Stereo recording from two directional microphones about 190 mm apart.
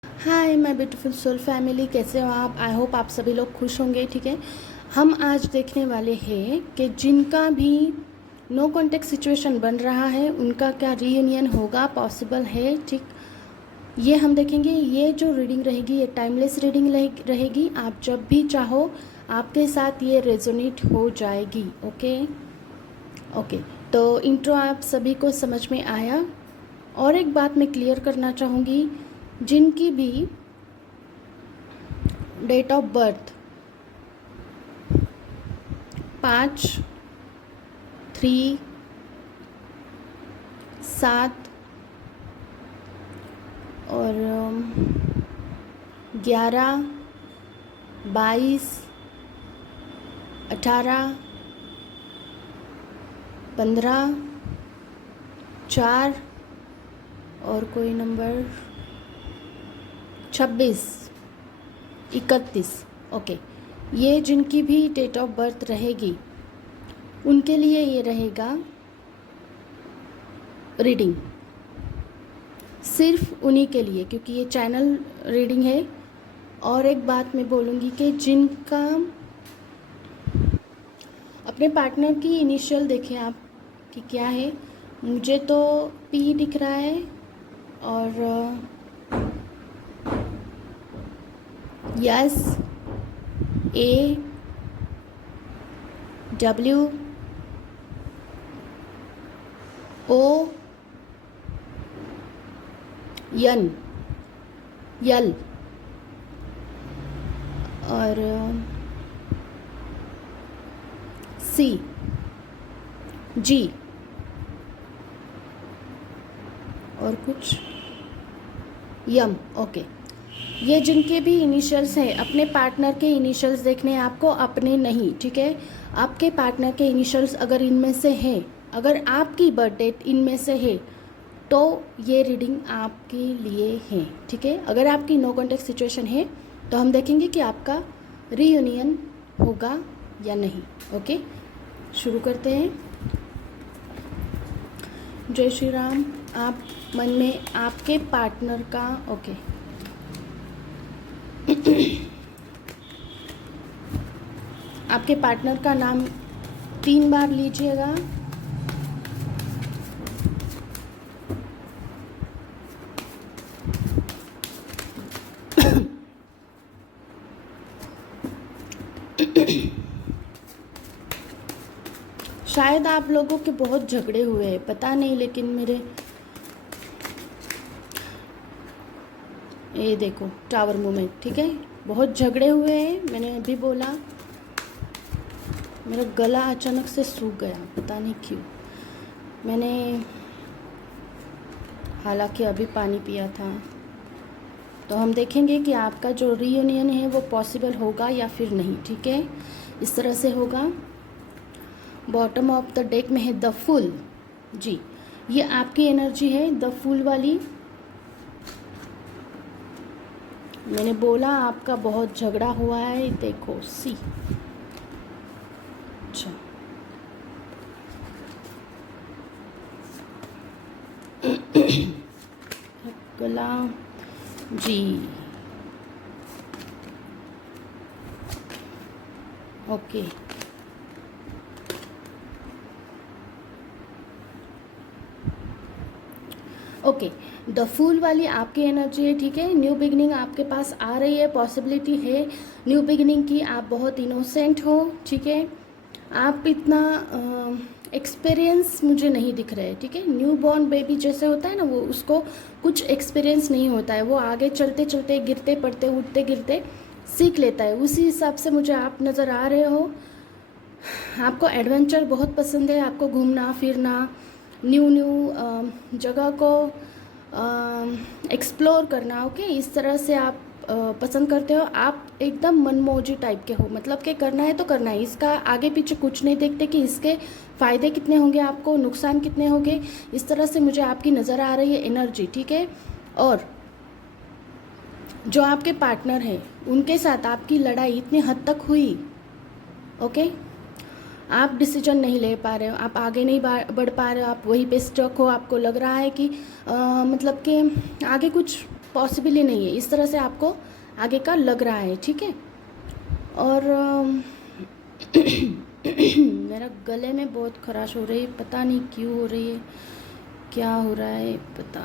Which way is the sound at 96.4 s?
40° left (ahead or behind).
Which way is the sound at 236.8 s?
45° left (ahead or behind).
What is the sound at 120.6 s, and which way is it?
A woman's voice, 40° left (ahead or behind).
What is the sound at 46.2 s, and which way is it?
A woman's voice, 40° left (ahead or behind).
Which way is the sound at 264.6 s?
45° left (ahead or behind).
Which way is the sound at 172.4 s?
40° left (ahead or behind).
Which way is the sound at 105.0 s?
45° left (ahead or behind).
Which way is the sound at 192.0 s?
40° left (ahead or behind).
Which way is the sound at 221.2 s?
35° left (ahead or behind).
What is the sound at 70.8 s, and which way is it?
Speech, 45° left (ahead or behind).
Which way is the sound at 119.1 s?
40° left (ahead or behind).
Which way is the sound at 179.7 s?
40° left (ahead or behind).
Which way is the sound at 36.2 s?
45° left (ahead or behind).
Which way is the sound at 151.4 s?
35° left (ahead or behind).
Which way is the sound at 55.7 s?
40° left (ahead or behind).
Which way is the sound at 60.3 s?
40° left (ahead or behind).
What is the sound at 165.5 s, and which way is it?
Throat clearing, 45° left (ahead or behind).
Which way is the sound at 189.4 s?
40° left (ahead or behind).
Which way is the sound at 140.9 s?
45° left (ahead or behind).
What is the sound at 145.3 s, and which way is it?
A woman's voice, 40° left (ahead or behind).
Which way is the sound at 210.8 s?
35° left (ahead or behind).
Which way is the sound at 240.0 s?
45° left (ahead or behind).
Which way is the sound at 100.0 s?
40° left (ahead or behind).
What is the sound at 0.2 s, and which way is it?
A woman's voice, 45° left (ahead or behind).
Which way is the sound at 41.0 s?
40° left (ahead or behind).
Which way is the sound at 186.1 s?
40° left (ahead or behind).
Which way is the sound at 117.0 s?
40° left (ahead or behind).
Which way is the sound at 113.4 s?
40° left (ahead or behind).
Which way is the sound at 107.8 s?
40° left (ahead or behind).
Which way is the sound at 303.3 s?
45° left (ahead or behind).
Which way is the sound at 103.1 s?
40° left (ahead or behind).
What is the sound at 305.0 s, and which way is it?
A woman's voice, 40° left (ahead or behind).